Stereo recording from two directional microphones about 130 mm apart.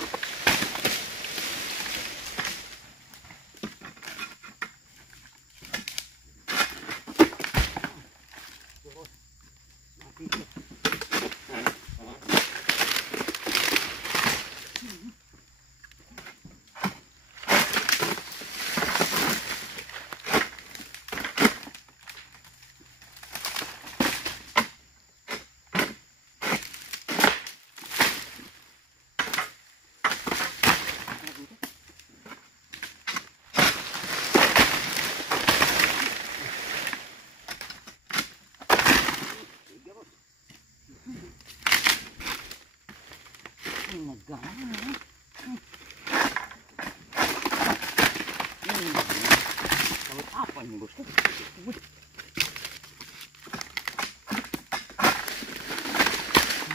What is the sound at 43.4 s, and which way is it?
Wild animals, 10° right (ahead or behind).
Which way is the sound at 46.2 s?
Centre (ahead or behind).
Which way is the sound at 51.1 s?
10° right (ahead or behind).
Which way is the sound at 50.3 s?
20° right (ahead or behind).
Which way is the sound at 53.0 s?
5° left (ahead or behind).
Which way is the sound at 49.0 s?
10° left (ahead or behind).